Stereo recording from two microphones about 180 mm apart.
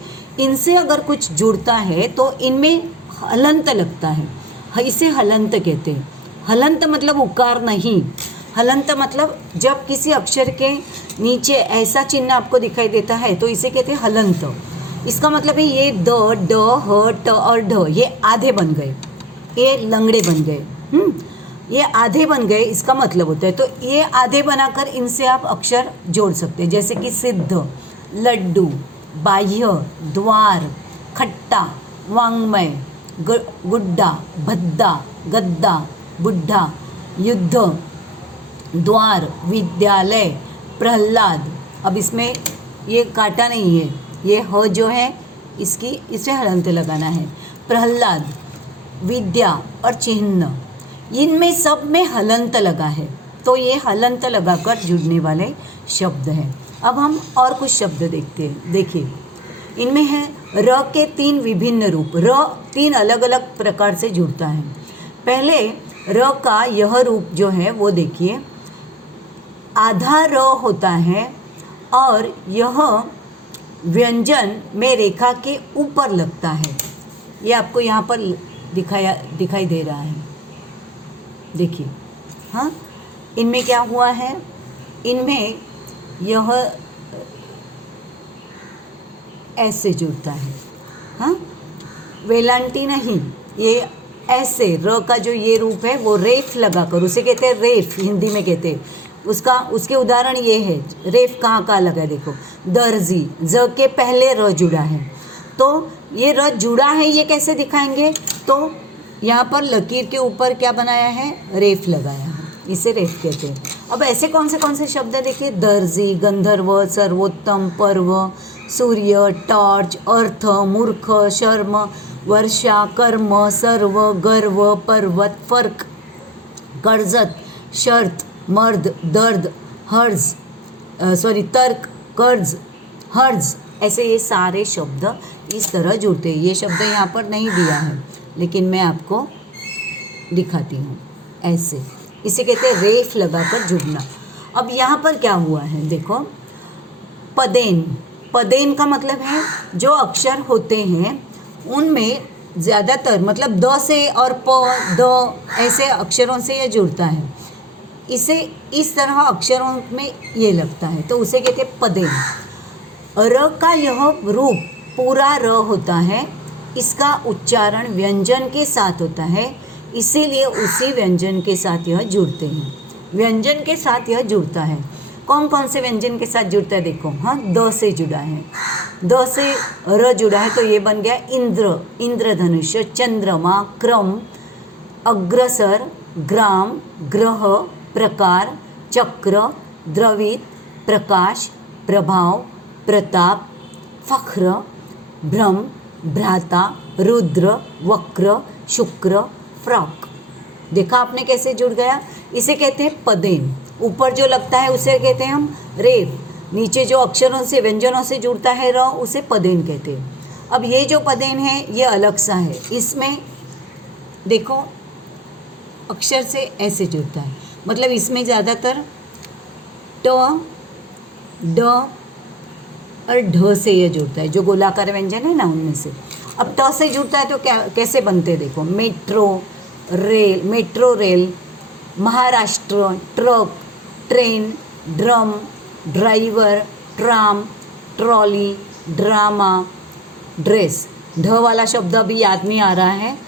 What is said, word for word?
इनसे अगर कुछ जुड़ता है तो इनमें हलंत लगता है, इसे हलंत कहते हैं। हलंत मतलब उकार नहीं, हलंत मतलब जब किसी अक्षर के नीचे ऐसा चिन्ह आपको दिखाई देता है तो इसे कहते हैं हलंत। इसका मतलब है ये द, ड, ह, ट और ढ ये आधे बन गए, ये लंगड़े बन गए, हम्म ये आधे बन गए, इसका मतलब होता है। तो ये आधे बनाकर इनसे आप अक्षर जोड़ सकते हैं, जैसे कि सिद्ध, लड्डू, बाह्य, द्वार, खट्टा, वांग्मय, गुड्डा, भद्दा, गद्दा, बुढ़ा, युद्ध, द्वार, विद्यालय, प्रहलाद। अब इसमें ये काटा नहीं है, ये ह जो है इसकी इसे हलंत लगाना है। प्रहलाद, विद्या और चिन्ह, इनमें सब में हलंत लगा है, तो ये हलंत लगाकर जुड़ने वाले शब्द हैं। अब हम और कुछ शब्द देखते हैं। देखिए इनमें है र के तीन विभिन्न रूप। र तीन अलग अलग प्रकार से जुड़ता है। पहले र का यह रूप जो है वो देखिए, आधा र होता है और यह व्यंजन में रेखा के ऊपर लगता है। ये आपको यहाँ पर दिखाया दिखाई दे रहा है, देखिए। हाँ, इनमें क्या हुआ है, इनमें यह ऐसे जुड़ता है। हाँ, वेलांटी नहीं, ये ऐसे र का जो ये रूप है वो रेफ लगाकर, उसे कहते हैं रेफ, हिंदी में कहते हैं। उसका उसके उदाहरण ये है, रेफ कहाँ कहाँ लगा है देखो, दर्जी, ज के पहले र जुड़ा है, तो ये र जुड़ा है, ये कैसे दिखाएंगे, तो यहाँ पर लकीर के ऊपर क्या बनाया है, रेफ लगाया है, इसे रेफ कहते हैं। अब ऐसे कौन से कौन से शब्द है देखिए, दर्जी, गंधर्व, सर्वोत्तम, पर्व, सूर्य, टॉर्च, अर्थ, मूर्ख, शर्म, वर्षा, कर्म, सर्व, गर्व, पर्वत, फर्क, कर्जत, शर्त, मर्द, दर्द, हर्ज, सॉरी तर्क, कर्ज, हर्ज, ऐसे ये सारे शब्द इस तरह जुड़ते हैं। ये शब्द यहाँ पर नहीं दिया है लेकिन मैं आपको दिखाती हूँ, ऐसे इसे कहते हैं रेफ लगाकर जुड़ना। अब यहाँ पर क्या हुआ है देखो, पदेन, पदेन का मतलब है जो अक्षर होते हैं उनमें ज़्यादातर मतलब द से और प, द ऐसे अक्षरों से ये जुड़ता है, इसे इस तरह अक्षरों में ये लगता है, तो उसे कहते हैं पदेन। र का यह रूप पूरा र होता है, इसका उच्चारण व्यंजन के साथ होता है, इसीलिए उसी व्यंजन के साथ यह जुड़ते हैं। व्यंजन के साथ यह जुड़ता है। कौन कौन से व्यंजन के साथ जुड़ता है देखो, हाँ, द से जुड़ा है, द से र जुड़ा है, तो ये बन गया इंद्र, इंद्रधनुष, चंद्रमा, क्रम, अग्रसर, ग्राम, ग्रह, प्रकार, चक्र, द्रवित, प्रकाश, प्रभाव, प्रताप, फख्र, भ्रम, भ्राता, रुद्र, वक्र, शुक्र, फ्रॉक। देखा आपने कैसे जुड़ गया, इसे कहते हैं पदेन। ऊपर जो लगता है उसे कहते हैं हम रेफ, नीचे जो अक्षरों से व्यंजनों से जुड़ता है र, उसे पदेन कहते हैं। अब ये जो पदेन है ये अलग सा है, इसमें देखो अक्षर से ऐसे जुड़ता है, मतलब इसमें ज़्यादातर ट, ड और ढ से ये जुड़ता है, जो गोलाकार व्यंजन है ना उनमें से। अब ट से जुड़ता है तो क्या कैसे बनते देखो, metro, rail, metro rail, Maharashtra, truck, train, drum, driver, tram, trolley, drama, dress. ढ वाला शब्द अभी याद नहीं आ रहा है,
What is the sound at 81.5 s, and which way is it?
Speech, 10° right (ahead or behind).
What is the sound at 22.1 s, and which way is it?
A woman's voice, 20° right (ahead or behind).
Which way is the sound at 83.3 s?
15° right (ahead or behind).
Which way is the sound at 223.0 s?
30° right (ahead or behind).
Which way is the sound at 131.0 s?
25° right (ahead or behind).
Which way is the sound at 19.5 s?
20° right (ahead or behind).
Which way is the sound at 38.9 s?
20° right (ahead or behind).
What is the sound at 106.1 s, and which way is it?
A woman's voice, 20° right (ahead or behind).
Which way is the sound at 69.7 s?
15° right (ahead or behind).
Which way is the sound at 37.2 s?
15° right (ahead or behind).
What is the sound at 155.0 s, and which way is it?
A woman's voice, 20° right (ahead or behind).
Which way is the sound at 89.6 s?
10° right (ahead or behind).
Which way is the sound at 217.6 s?
25° right (ahead or behind).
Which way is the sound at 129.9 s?
25° right (ahead or behind).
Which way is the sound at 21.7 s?
20° right (ahead or behind).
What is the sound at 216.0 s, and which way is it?
A woman's voice, 25° right (ahead or behind).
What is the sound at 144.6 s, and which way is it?
A woman's voice, 15° right (ahead or behind).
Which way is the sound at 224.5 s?
15° right (ahead or behind).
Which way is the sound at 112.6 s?
15° right (ahead or behind).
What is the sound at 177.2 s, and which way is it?
A woman's voice, 15° right (ahead or behind).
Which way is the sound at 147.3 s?
15° right (ahead or behind).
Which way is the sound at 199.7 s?
15° right (ahead or behind).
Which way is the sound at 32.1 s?
20° right (ahead or behind).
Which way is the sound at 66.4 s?
15° right (ahead or behind).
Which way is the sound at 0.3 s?
20° right (ahead or behind).